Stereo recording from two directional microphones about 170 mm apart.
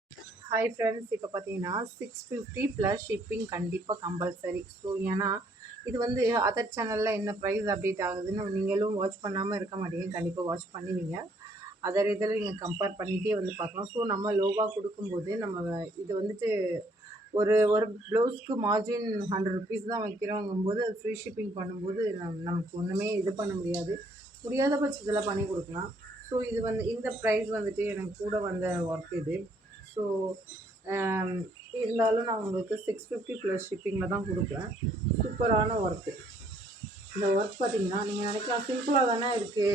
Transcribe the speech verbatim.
Hi friends, இப்போ பார்த்தீங்கன்னா six fifty plus shipping கண்டிப்பாக கம்பல்சரி. ஸோ ஏன்னா இது வந்து அதர் சேனலில் என்ன ப்ரைஸ் அப்டேட் ஆகுதுன்னு நீங்களும் வாட்ச் பண்ணாமல் இருக்க மாட்டீங்க, கண்டிப்பாக வாட்ச் பண்ணுவீங்க. அதர் இதில் நீங்கள் கம்பேர் பண்ணிகிட்டே வந்து பார்க்கலாம். ஸோ நம்ம லோவாக கொடுக்கும்போது நம்ம இது வந்துட்டு ஒரு ஒரு ப்ளவுஸ்க்கு மார்ஜின் ஹண்ட்ரட் ருபீஸ் தான் வைக்கிறோங்கும்போது அது ஃப்ரீ ஷிப்பிங் பண்ணும்போது நம் நமக்கு ஒன்றுமே இது பண்ண முடியாது, முடியாத பட்சத்தில் பண்ணி கொடுக்கலாம். ஸோ இது வந்து இந்த ப்ரைஸ் வந்துட்டு எனக்கு கூட வந்த ஒர்க் இது. ஸோ இருந்தாலும் நான் உங்களுக்கு சிக்ஸ் ஃபிஃப்டி ப்ளஸ் ஷிப்பிங்கில் தான் கொடுப்பேன். சூப்பரான ஒர்க்கு. இந்த ஒர்க் பார்த்திங்கன்னா நீங்கள் நினைக்கலாம் சிம்பிளாக தானே இருக்குது,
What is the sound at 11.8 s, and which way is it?
A man's voice, 20° right (ahead or behind).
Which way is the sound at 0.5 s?
15° right (ahead or behind).